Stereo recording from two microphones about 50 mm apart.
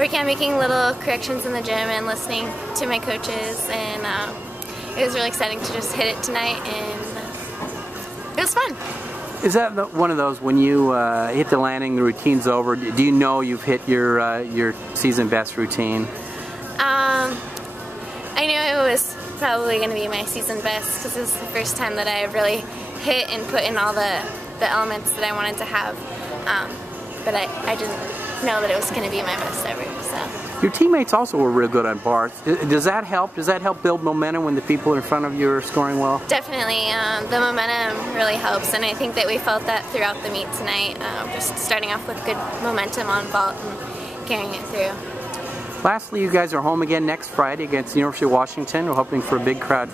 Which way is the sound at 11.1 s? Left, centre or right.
Right.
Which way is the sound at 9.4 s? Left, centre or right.
Right.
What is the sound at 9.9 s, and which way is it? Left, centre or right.
Speech, right.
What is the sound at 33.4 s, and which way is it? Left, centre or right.
Speech, right.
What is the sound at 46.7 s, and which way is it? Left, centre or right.
A man's voice, right.